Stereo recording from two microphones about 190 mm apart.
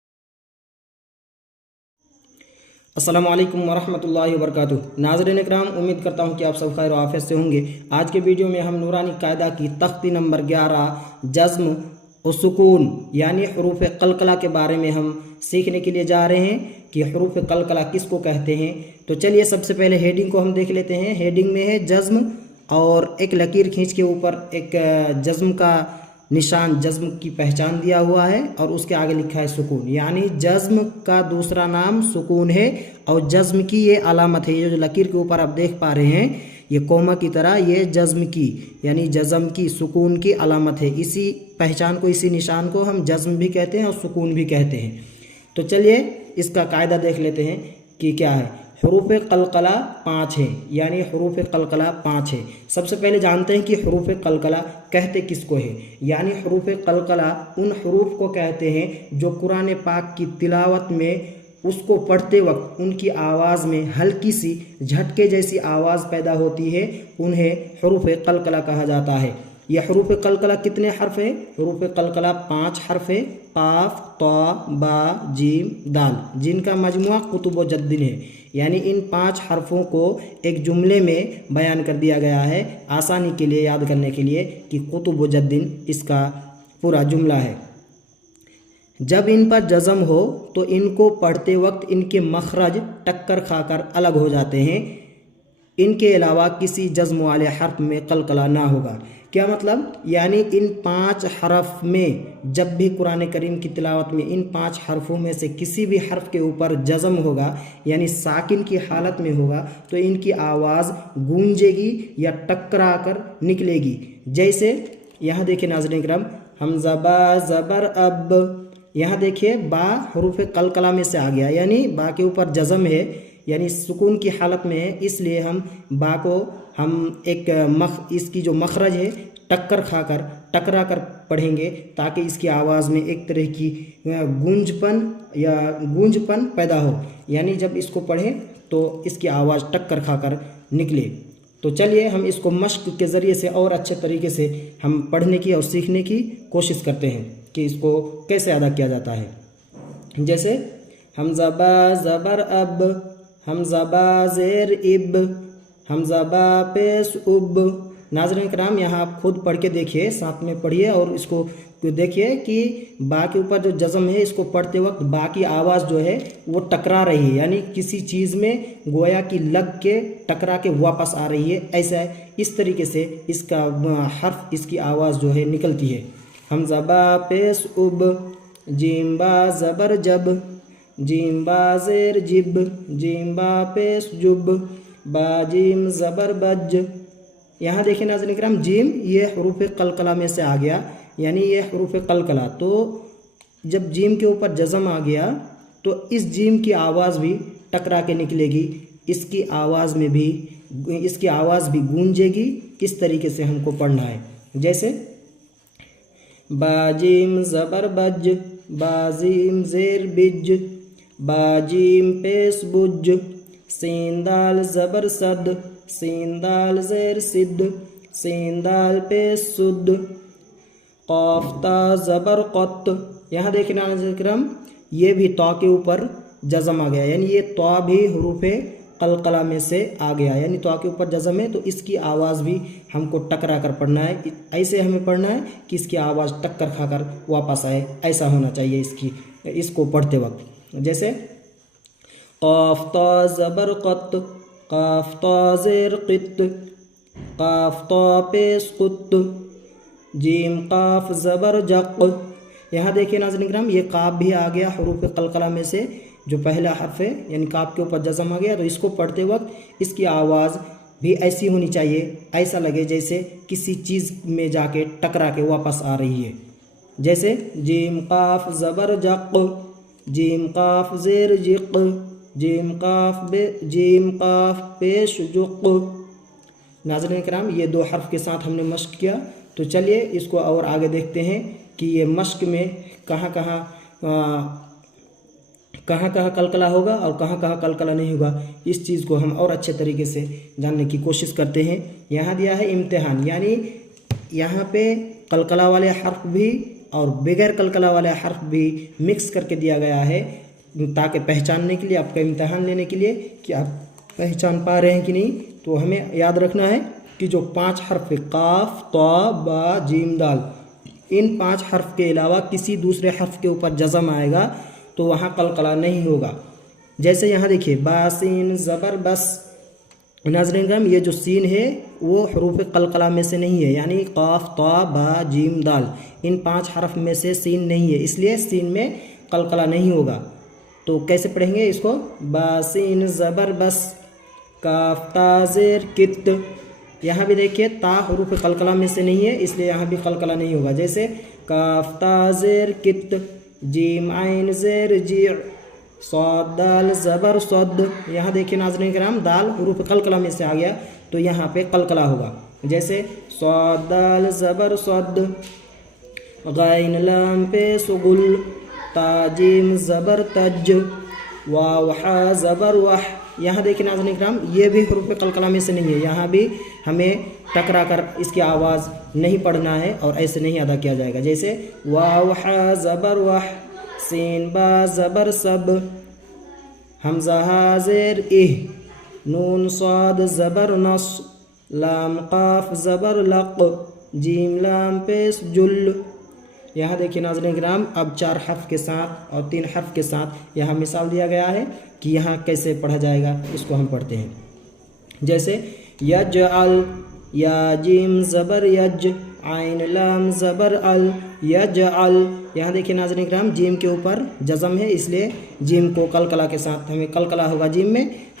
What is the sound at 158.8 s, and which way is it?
A man's voice, 40° left (ahead or behind).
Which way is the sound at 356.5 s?
40° left (ahead or behind).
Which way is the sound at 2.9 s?
40° left (ahead or behind).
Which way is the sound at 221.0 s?
35° left (ahead or behind).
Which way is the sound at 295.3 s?
45° left (ahead or behind).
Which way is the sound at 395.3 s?
35° left (ahead or behind).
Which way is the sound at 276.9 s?
40° left (ahead or behind).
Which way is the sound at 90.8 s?
45° left (ahead or behind).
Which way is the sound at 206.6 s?
35° left (ahead or behind).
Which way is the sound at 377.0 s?
40° left (ahead or behind).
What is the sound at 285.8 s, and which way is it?
Speech, 40° left (ahead or behind).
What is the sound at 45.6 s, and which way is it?
A man's voice, 40° left (ahead or behind).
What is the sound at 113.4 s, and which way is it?
A man's voice, 45° left (ahead or behind).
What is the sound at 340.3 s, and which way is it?
Music, 35° left (ahead or behind).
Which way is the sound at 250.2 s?
35° left (ahead or behind).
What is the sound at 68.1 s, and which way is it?
Speech, 45° left (ahead or behind).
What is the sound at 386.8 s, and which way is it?
Speech, 35° left (ahead or behind).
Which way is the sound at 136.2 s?
40° left (ahead or behind).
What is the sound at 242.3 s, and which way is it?
Music, 35° left (ahead or behind).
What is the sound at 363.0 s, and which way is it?
Speech, 40° left (ahead or behind).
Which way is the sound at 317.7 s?
40° left (ahead or behind).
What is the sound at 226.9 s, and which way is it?
Music, 40° left (ahead or behind).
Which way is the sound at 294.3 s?
50° left (ahead or behind).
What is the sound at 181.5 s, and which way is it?
A man's voice, 35° left (ahead or behind).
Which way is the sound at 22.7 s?
45° left (ahead or behind).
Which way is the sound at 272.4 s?
40° left (ahead or behind).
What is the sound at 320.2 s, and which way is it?
A man's voice, 40° left (ahead or behind).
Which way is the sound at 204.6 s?
35° left (ahead or behind).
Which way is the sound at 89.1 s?
45° left (ahead or behind).